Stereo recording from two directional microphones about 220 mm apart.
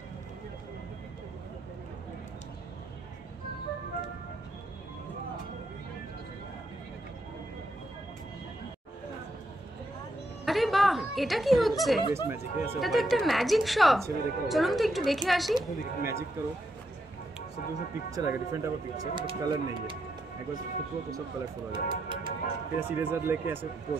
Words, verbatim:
আরে বাহ, এটা কি হচ্ছে? এটা তো একটা ম্যাজিক শপ। চলুন তো একটু দেখে আসি। मैजिक करो सब जो पिक्चर आएगा different type of picture, but colour नहीं है। एक बार खुद को तो सब कलरफुल हो जाएगा। फिर ऐसे इरेजर लेके ऐसे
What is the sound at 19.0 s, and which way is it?
Speech, 20° right (ahead or behind).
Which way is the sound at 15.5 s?
10° right (ahead or behind).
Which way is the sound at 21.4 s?
20° right (ahead or behind).